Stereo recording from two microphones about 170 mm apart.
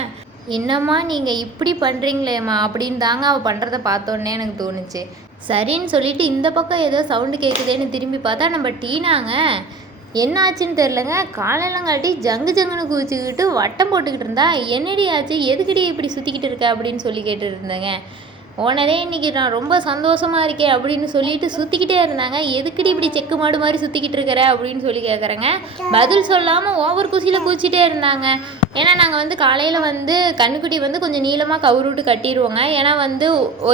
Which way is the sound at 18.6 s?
30° right (ahead or behind).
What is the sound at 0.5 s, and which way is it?
A woman's voice, 25° right (ahead or behind).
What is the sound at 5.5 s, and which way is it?
A woman's voice, 35° right (ahead or behind).